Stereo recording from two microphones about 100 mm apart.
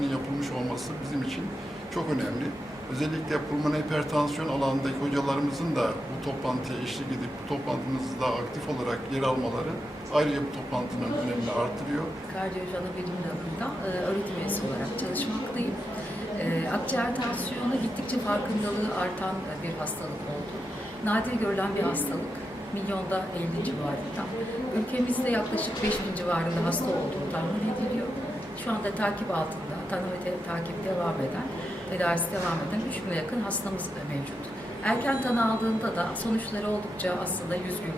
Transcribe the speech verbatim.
yapılmış olması bizim için çok önemli. Özellikle pulmoner hipertansiyon alanındaki hocalarımızın da bu toplantıya eşlik edip bu toplantımızda aktif olarak yer almaları ayrıca bu toplantının önemini artırıyor. Kardiyoloji Anabilim Dalı'nda öğretim üyesi olarak çalışmaktayım. Akciğer tansiyonu gittikçe farkındalığı artan bir hastalık oldu. Nadir görülen bir hastalık. Milyonda elli civarında. Ülkemizde yaklaşık beş bin civarında hasta olduğu tahmin ediliyor. Şu anda takip altında, tanı ve takip devam eden, tedavisi devam eden üç bine yakın hastamız mevcut. Erken tanı aldığında da sonuçları oldukça aslında yüz gün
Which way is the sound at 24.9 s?
15° left (ahead or behind).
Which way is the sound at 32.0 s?
15° left (ahead or behind).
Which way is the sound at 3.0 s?
Centre (ahead or behind).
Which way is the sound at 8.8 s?
Centre (ahead or behind).